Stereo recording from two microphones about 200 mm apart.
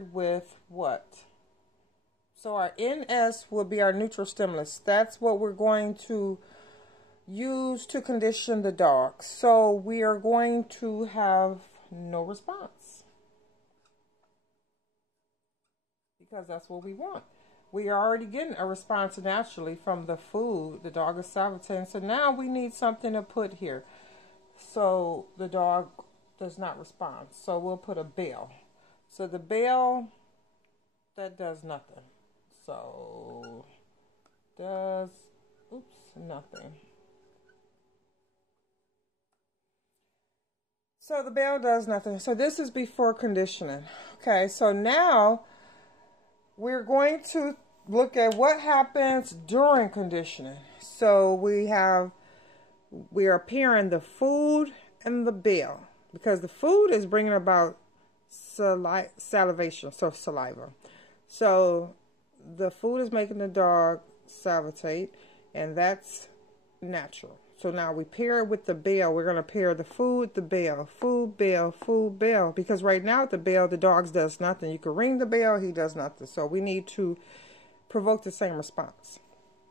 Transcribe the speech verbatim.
with what? So our N S will be our neutral stimulus. That's what we're going to use to condition the dog. So we are going to have no response, because that's what we want. We are already getting a response naturally from the food. The dog is salivating. So now we need something to put here so the dog does not respond. So we'll put a bell. So the bell, that does nothing. So does, oops, nothing. So the bell does nothing. So this is before conditioning. Okay, so now we're going to look at what happens during conditioning. So we have, we are pairing the food and the bell, because the food is bringing about sali salivation, so saliva. So the food is making the dog salivate, and that's natural. So now we pair it with the bell. We're going to pair the food, the bell, food, bell, food, bell. Because right now the bell, the dog does nothing. You can ring the bell, he does nothing. So we need to provoke the same response.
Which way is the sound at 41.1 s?
15° left (ahead or behind).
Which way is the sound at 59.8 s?
30° left (ahead or behind).